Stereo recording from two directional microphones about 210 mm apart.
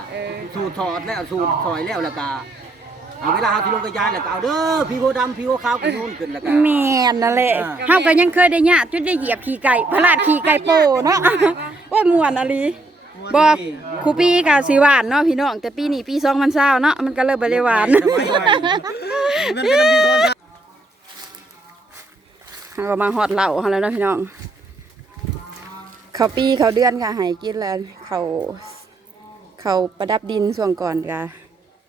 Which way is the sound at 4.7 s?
Centre (ahead or behind).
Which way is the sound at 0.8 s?
5° left (ahead or behind).